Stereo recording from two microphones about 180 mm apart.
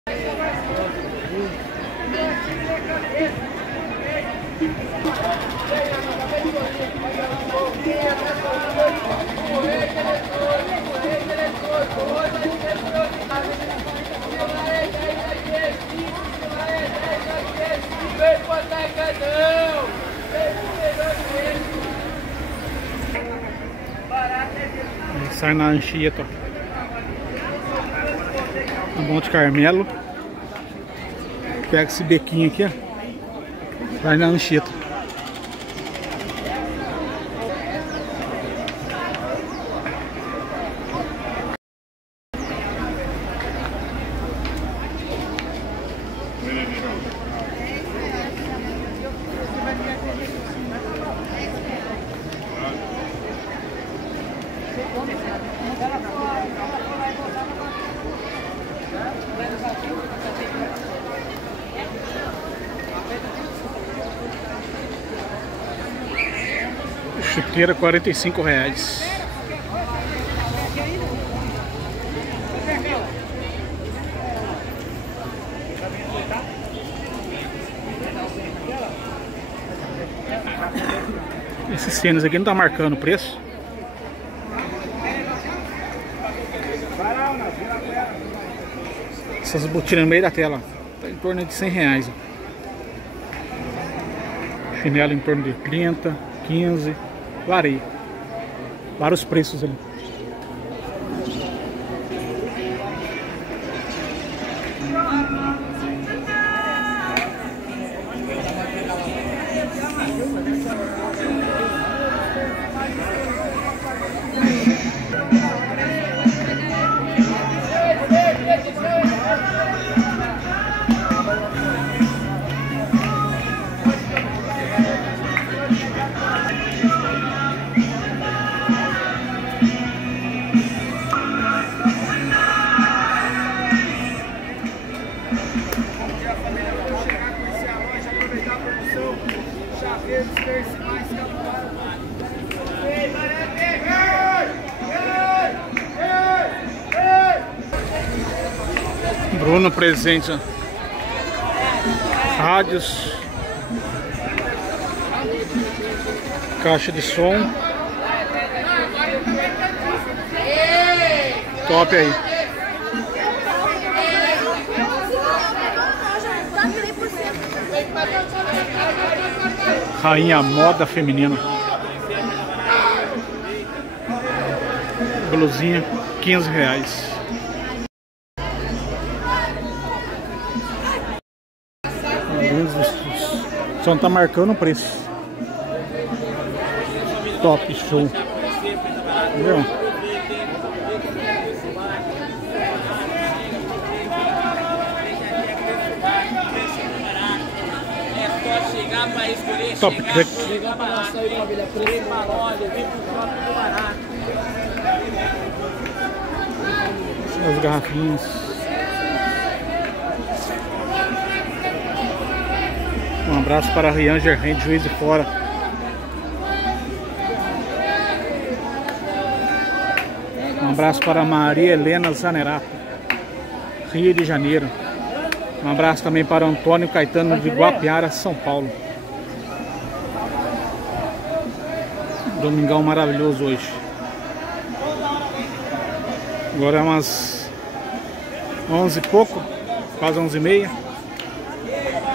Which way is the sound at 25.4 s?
10° right (ahead or behind).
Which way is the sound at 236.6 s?
5° right (ahead or behind).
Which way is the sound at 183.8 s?
25° right (ahead or behind).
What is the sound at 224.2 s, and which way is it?
A man's voice, 5° right (ahead or behind).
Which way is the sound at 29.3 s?
10° right (ahead or behind).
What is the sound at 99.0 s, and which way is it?
Speech, 10° right (ahead or behind).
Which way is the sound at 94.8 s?
Centre (ahead or behind).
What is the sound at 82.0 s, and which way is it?
Speech, centre (ahead or behind).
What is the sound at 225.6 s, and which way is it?
A man's voice, 5° right (ahead or behind).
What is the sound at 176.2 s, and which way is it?
Speech, 5° left (ahead or behind).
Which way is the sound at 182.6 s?
25° right (ahead or behind).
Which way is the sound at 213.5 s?
5° right (ahead or behind).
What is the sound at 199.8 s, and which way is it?
Speech, 5° left (ahead or behind).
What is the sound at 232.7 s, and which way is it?
Speech, 5° right (ahead or behind).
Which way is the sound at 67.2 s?
10° left (ahead or behind).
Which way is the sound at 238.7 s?
5° right (ahead or behind).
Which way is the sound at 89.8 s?
Centre (ahead or behind).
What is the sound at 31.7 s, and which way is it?
Speech, 20° right (ahead or behind).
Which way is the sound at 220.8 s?
5° right (ahead or behind).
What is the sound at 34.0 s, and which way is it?
Speech, 10° left (ahead or behind).